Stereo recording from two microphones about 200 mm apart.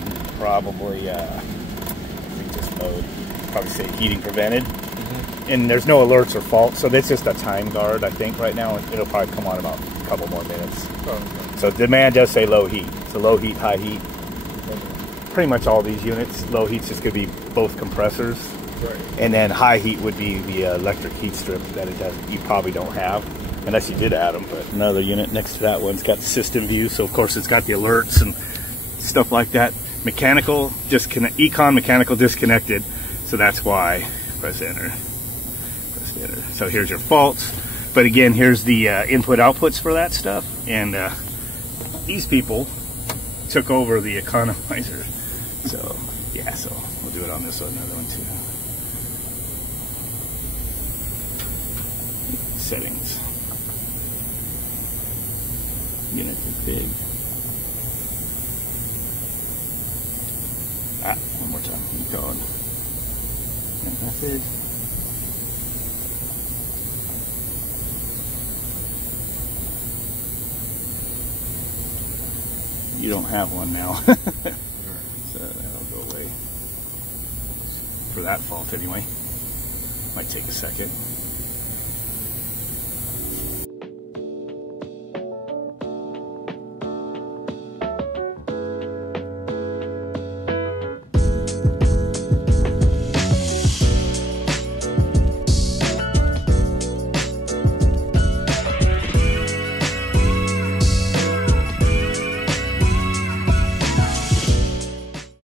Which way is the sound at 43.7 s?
Centre (ahead or behind).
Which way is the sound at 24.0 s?
10° left (ahead or behind).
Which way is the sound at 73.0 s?
20° left (ahead or behind).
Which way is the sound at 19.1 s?
15° left (ahead or behind).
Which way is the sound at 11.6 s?
15° left (ahead or behind).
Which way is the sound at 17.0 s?
15° left (ahead or behind).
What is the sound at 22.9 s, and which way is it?
Speech, 5° right (ahead or behind).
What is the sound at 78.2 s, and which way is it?
Speech, 25° left (ahead or behind).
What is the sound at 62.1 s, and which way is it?
Speech, 25° left (ahead or behind).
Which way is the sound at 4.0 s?
10° left (ahead or behind).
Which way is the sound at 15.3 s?
5° left (ahead or behind).